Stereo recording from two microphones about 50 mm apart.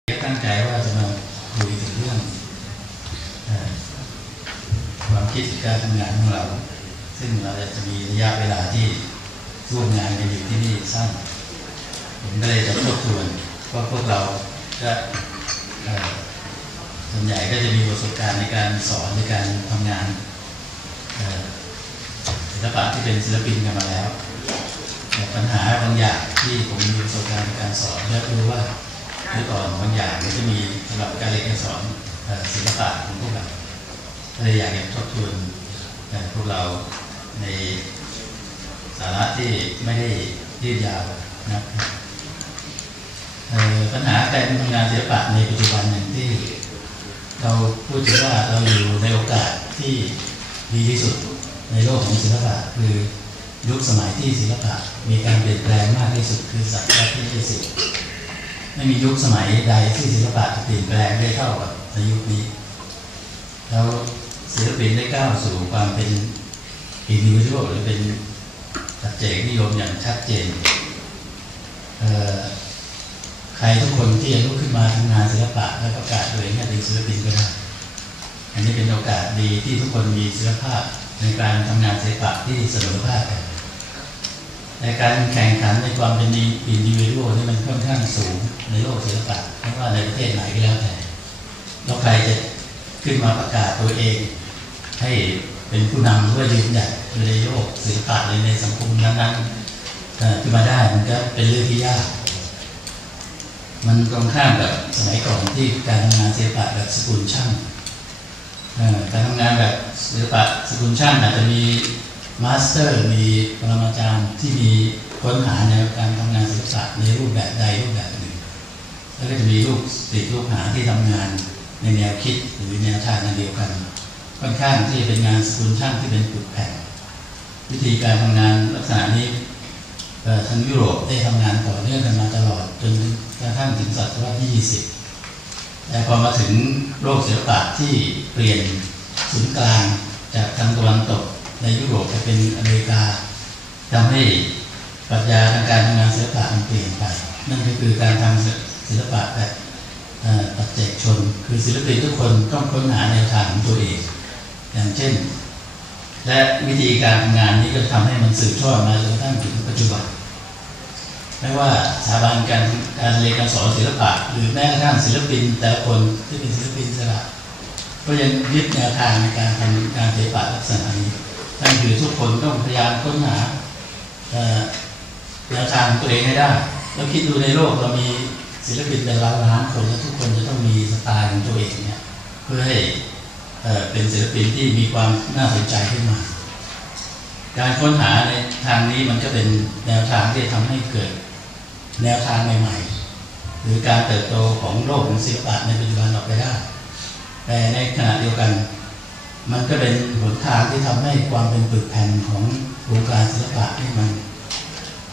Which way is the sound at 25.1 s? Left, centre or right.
Centre.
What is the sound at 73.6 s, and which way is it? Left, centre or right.
A man's voice, centre.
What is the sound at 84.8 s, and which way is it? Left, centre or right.
A man's voice, centre.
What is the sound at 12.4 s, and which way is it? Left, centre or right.
A man's voice, centre.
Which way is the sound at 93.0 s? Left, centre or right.
Centre.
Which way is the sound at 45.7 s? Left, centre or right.
Centre.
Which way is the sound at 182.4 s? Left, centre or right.
Centre.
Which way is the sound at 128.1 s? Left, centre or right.
Centre.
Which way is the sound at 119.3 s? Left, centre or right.
Centre.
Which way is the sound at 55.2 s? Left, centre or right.
Centre.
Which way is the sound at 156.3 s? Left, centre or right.
Centre.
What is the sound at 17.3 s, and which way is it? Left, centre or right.
A man's voice, centre.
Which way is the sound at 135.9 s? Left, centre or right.
Centre.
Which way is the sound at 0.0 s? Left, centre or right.
Centre.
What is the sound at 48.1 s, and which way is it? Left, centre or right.
A man's voice, centre.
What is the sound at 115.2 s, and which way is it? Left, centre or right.
A man's voice, centre.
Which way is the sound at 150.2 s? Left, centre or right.
Centre.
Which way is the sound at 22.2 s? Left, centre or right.
Centre.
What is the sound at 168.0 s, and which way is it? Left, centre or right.
A man's voice, centre.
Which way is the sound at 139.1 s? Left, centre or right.
Centre.